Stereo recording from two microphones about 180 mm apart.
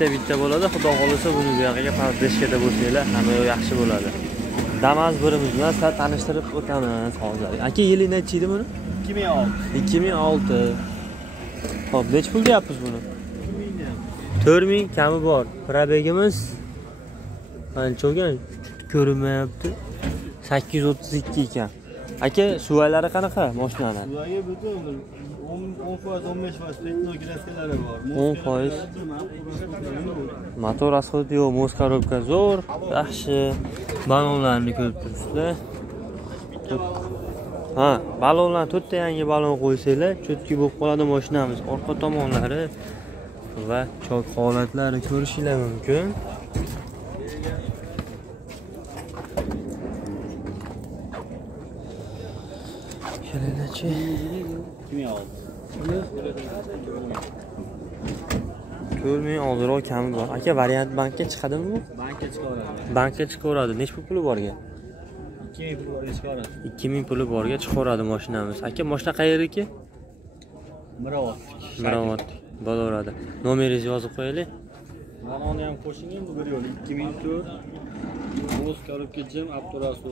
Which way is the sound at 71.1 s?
55° right (ahead or behind).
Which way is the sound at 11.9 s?
30° right (ahead or behind).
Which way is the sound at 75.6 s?
50° right (ahead or behind).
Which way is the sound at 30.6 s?
15° right (ahead or behind).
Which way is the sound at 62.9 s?
10° right (ahead or behind).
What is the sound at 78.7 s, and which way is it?
Speech, 65° right (ahead or behind).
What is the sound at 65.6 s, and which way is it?
Speech, 65° right (ahead or behind).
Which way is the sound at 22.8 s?
15° left (ahead or behind).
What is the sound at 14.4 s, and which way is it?
Speech, 5° left (ahead or behind).